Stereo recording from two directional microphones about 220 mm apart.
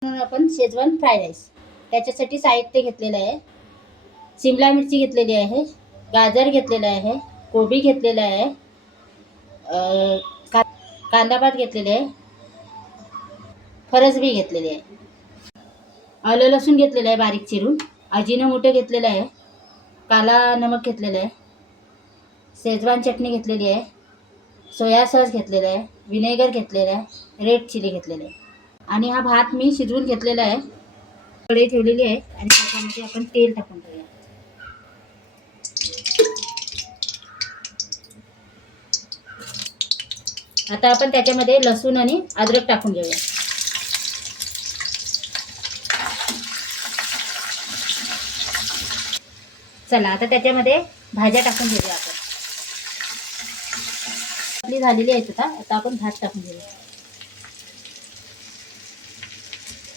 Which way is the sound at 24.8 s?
35° left (ahead or behind).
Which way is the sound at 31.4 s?
35° left (ahead or behind).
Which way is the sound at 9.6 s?
25° left (ahead or behind).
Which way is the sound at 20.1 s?
30° left (ahead or behind).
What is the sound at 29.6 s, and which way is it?
Speech, 20° left (ahead or behind).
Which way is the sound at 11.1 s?
25° left (ahead or behind).